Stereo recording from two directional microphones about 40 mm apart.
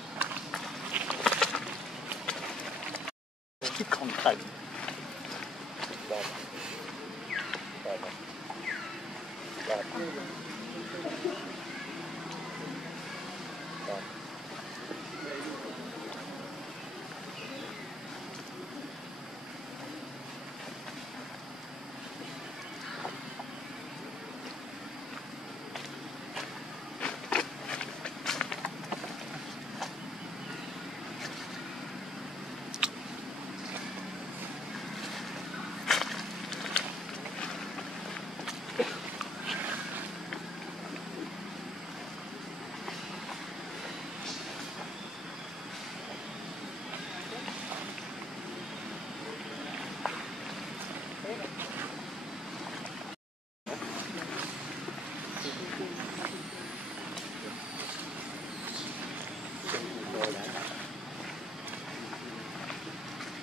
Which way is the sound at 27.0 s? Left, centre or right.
Centre.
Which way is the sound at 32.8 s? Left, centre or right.
Centre.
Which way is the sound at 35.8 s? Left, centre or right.
Centre.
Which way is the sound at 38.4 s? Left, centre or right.
Centre.